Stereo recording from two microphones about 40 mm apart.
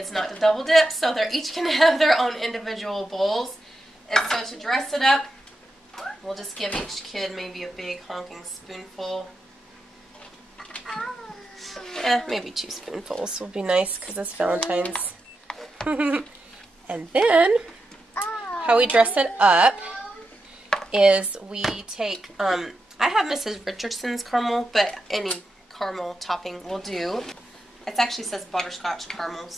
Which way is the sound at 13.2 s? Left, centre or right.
Right.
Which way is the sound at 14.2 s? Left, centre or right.
Right.